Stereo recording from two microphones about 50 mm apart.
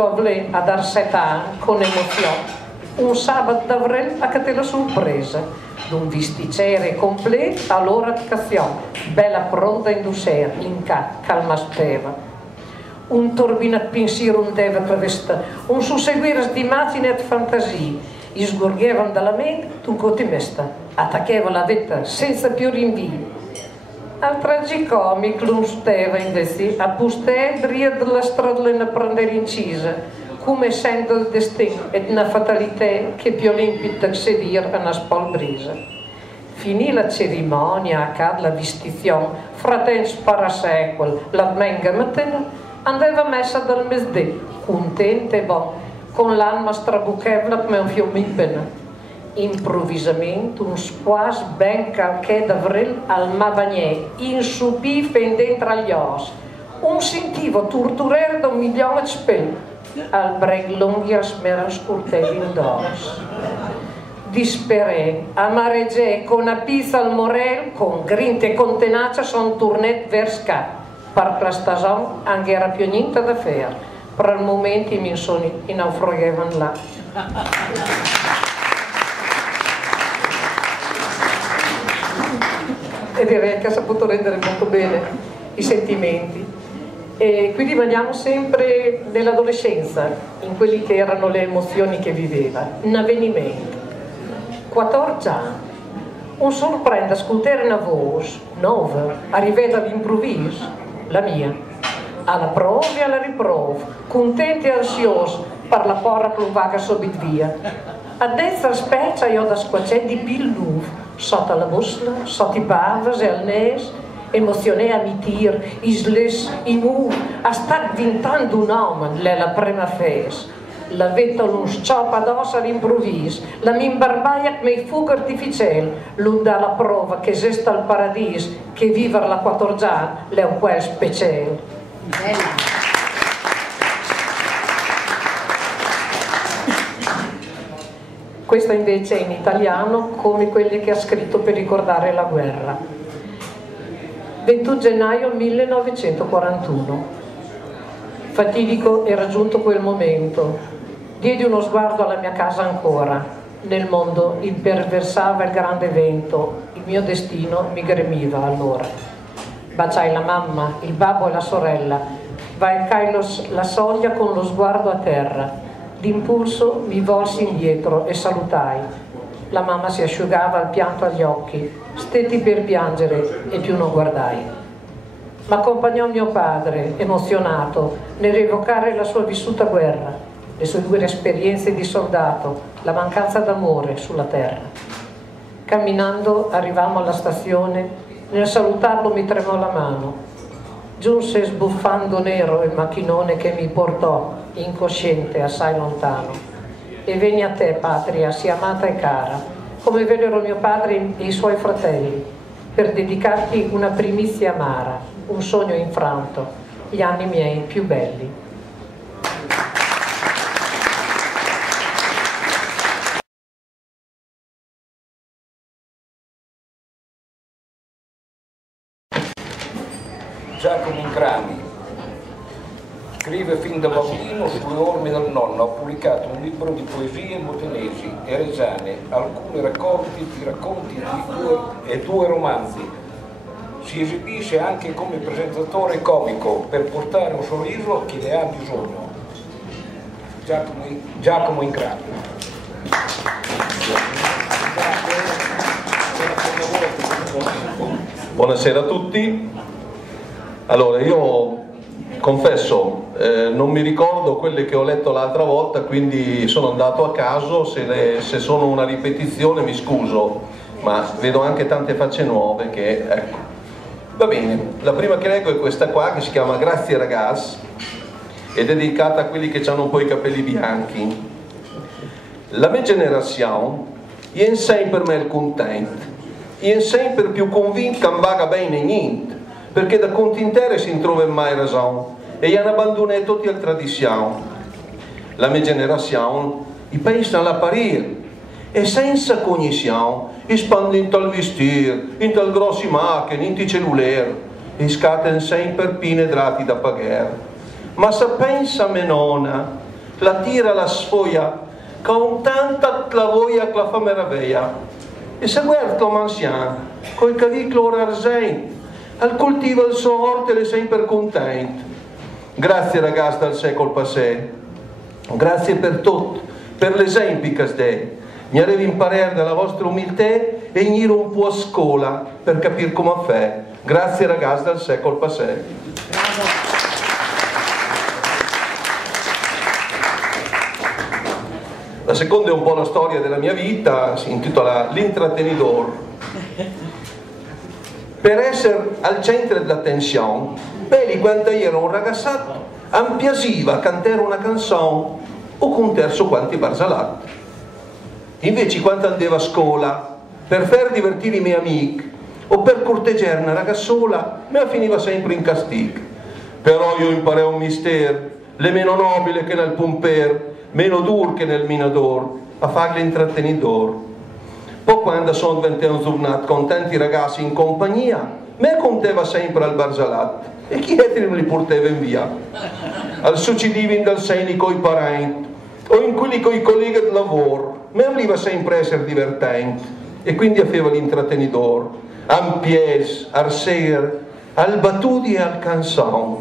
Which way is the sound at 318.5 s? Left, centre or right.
Centre.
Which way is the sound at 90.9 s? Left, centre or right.
Centre.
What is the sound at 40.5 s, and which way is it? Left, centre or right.
A woman's voice, centre.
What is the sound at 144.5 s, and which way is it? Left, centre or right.
Speech, centre.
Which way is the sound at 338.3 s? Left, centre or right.
Centre.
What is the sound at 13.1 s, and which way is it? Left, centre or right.
Speech, centre.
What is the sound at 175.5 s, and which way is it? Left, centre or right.
Speech, centre.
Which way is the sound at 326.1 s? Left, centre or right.
Centre.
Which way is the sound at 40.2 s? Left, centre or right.
Centre.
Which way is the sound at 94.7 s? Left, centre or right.
Centre.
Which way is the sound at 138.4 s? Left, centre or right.
Centre.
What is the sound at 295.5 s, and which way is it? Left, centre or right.
Speech, centre.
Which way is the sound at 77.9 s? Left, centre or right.
Centre.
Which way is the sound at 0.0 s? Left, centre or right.
Centre.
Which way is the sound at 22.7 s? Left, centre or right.
Centre.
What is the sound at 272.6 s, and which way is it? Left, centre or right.
Speech, centre.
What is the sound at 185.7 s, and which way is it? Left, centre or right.
A man's voice, centre.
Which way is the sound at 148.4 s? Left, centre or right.
Centre.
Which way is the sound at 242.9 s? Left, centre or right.
Centre.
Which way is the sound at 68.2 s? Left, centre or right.
Centre.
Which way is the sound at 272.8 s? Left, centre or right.
Centre.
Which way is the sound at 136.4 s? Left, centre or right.
Centre.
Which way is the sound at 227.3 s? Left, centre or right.
Centre.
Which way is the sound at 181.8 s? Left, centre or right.
Centre.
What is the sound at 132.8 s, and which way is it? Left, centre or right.
Applause, centre.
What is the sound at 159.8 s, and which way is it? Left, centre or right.
Speech, centre.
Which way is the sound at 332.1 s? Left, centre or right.
Centre.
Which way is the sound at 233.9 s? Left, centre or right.
Centre.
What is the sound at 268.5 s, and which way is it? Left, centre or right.
Speech, centre.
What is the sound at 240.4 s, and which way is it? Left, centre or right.
A man's voice, centre.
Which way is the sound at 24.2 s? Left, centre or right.
Centre.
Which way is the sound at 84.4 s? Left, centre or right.
Centre.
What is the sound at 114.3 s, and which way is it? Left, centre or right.
A woman's voice, centre.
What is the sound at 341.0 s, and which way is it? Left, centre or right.
A man's voice, centre.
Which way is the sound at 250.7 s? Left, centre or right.
Centre.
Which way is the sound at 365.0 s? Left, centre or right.
Centre.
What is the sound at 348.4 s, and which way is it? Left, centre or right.
A man's voice, centre.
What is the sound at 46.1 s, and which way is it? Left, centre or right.
A man's voice, centre.